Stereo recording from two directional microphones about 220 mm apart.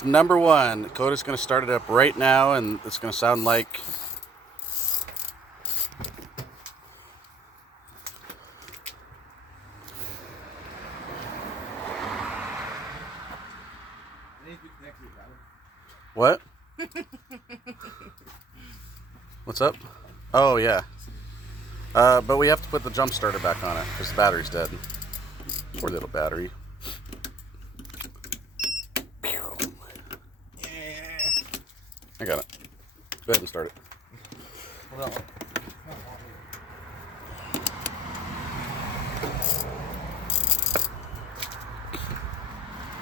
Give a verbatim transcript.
Number one, Cody's going to start it up right now, and it's going to sound like what? What's up? Oh yeah. Uh, but we have to put the jump starter back on it because the battery's dead. Poor little battery. I got it. Go ahead and start it. Hold on.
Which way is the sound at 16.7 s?
20° right (ahead or behind).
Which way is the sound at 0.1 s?
5° left (ahead or behind).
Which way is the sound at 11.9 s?
Centre (ahead or behind).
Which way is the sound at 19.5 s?
20° left (ahead or behind).